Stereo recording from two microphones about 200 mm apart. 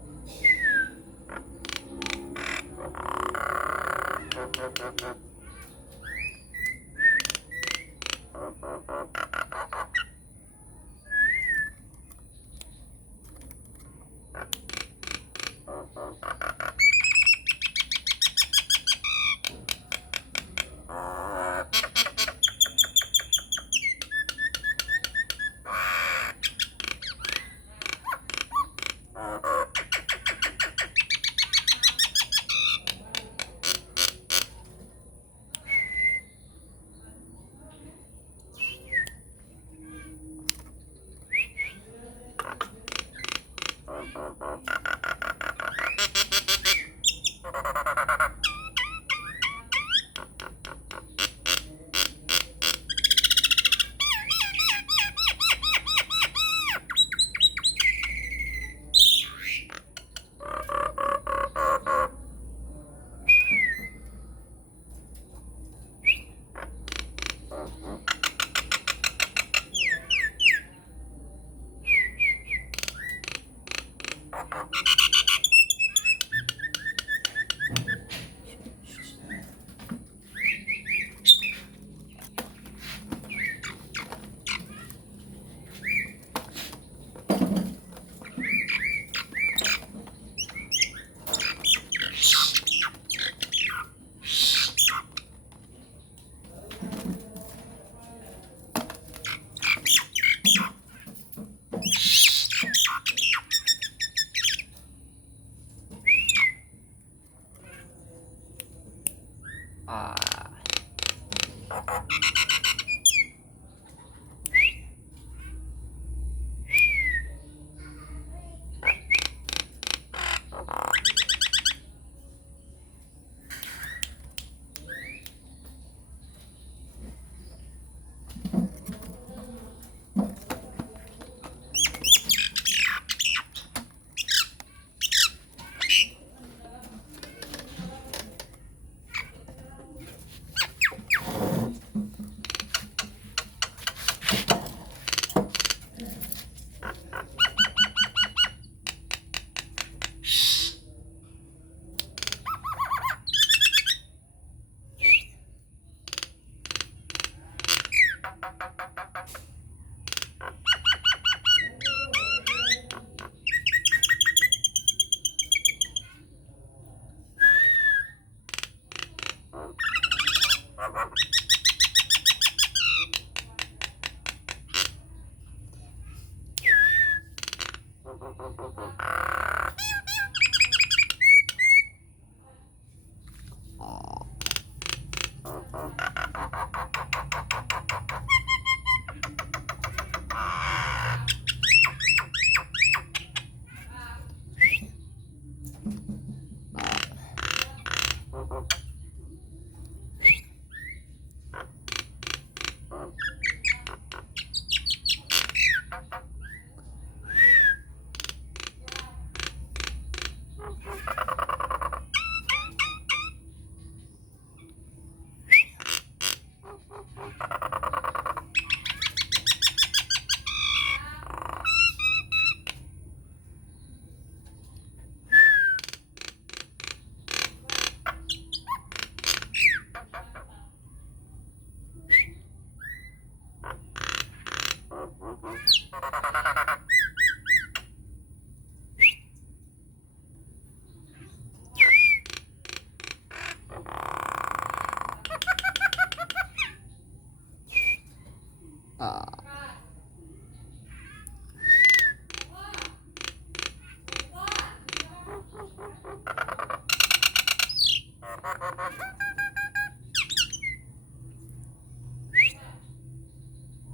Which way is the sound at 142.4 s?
Centre (ahead or behind).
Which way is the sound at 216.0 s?
10° left (ahead or behind).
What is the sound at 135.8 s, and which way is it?
Bird, centre (ahead or behind).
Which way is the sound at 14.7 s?
20° left (ahead or behind).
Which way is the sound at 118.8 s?
20° left (ahead or behind).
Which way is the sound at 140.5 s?
5° left (ahead or behind).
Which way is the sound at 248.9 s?
15° left (ahead or behind).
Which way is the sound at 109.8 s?
5° left (ahead or behind).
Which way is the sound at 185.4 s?
Centre (ahead or behind).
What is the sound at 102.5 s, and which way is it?
Squawk, 5° left (ahead or behind).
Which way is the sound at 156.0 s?
5° left (ahead or behind).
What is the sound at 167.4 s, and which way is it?
Whistling, 30° left (ahead or behind).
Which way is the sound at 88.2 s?
10° right (ahead or behind).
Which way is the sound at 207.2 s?
35° left (ahead or behind).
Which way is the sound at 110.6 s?
25° left (ahead or behind).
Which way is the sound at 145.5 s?
5° left (ahead or behind).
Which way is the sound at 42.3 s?
5° left (ahead or behind).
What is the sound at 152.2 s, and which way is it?
Bird, centre (ahead or behind).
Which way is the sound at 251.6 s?
20° left (ahead or behind).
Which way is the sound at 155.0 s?
30° left (ahead or behind).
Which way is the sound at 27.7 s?
15° left (ahead or behind).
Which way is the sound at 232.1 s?
25° left (ahead or behind).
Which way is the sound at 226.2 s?
5° left (ahead or behind).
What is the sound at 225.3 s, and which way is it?
Whistling, 45° left (ahead or behind).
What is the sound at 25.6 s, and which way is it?
Bird, 15° left (ahead or behind).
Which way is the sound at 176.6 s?
40° left (ahead or behind).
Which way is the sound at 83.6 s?
5° left (ahead or behind).